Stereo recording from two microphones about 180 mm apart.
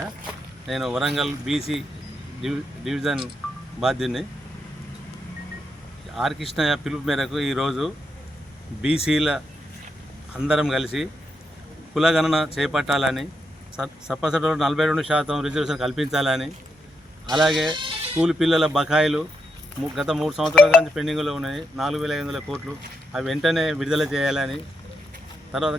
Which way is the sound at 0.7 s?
Centre (ahead or behind).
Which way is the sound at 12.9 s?
Centre (ahead or behind).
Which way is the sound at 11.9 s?
Centre (ahead or behind).